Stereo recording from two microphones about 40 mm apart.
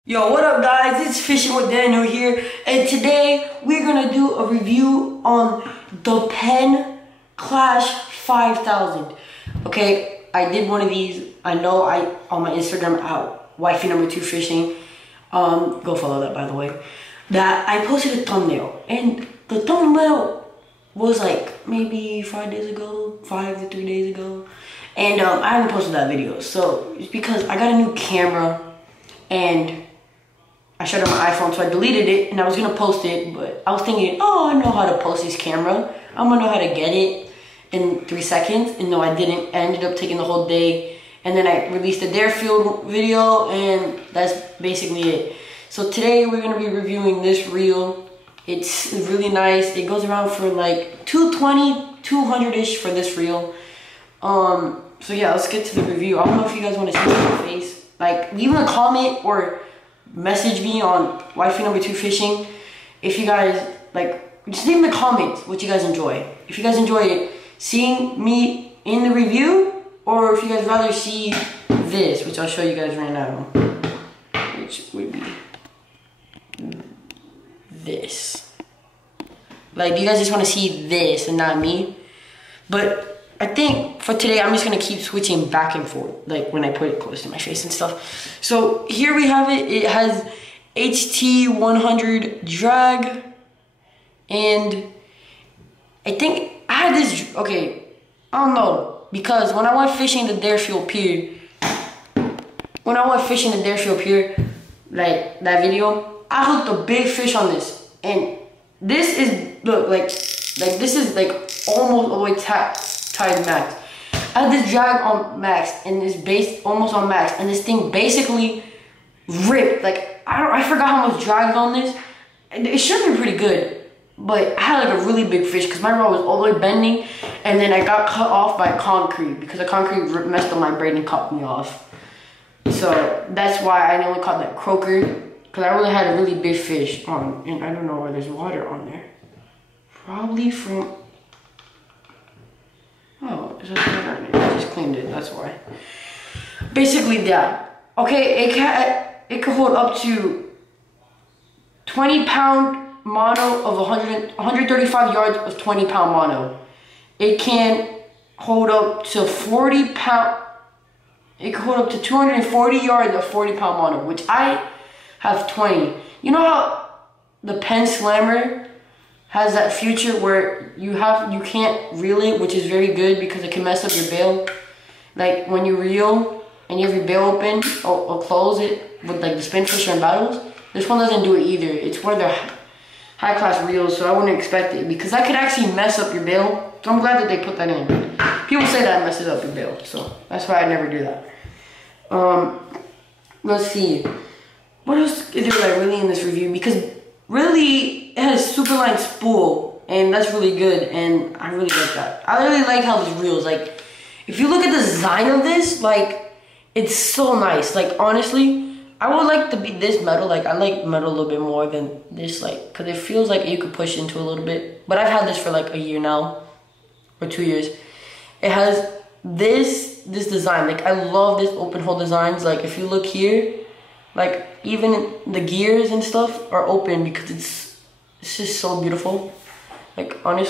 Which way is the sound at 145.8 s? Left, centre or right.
Centre.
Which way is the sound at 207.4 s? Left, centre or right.
Centre.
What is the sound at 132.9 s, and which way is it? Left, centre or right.
Speech, centre.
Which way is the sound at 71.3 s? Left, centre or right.
Centre.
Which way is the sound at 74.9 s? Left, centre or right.
Centre.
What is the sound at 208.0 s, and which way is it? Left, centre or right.
A woman's voice, centre.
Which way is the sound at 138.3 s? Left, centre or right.
Centre.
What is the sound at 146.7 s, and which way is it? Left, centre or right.
Speech, centre.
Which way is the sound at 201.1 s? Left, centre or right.
Centre.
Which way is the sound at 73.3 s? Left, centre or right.
Right.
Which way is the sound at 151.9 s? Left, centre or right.
Centre.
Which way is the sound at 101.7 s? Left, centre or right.
Centre.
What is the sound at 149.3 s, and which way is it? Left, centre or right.
Speech, centre.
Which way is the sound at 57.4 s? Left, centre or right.
Centre.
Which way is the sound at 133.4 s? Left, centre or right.
Centre.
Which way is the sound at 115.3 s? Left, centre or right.
Centre.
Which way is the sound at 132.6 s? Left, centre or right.
Centre.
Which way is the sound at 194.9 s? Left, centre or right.
Centre.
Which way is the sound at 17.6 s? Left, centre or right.
Centre.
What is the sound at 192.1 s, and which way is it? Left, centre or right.
Speech, centre.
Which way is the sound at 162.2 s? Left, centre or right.
Centre.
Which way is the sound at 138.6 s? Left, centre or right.
Centre.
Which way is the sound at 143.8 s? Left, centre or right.
Right.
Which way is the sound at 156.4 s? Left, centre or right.
Centre.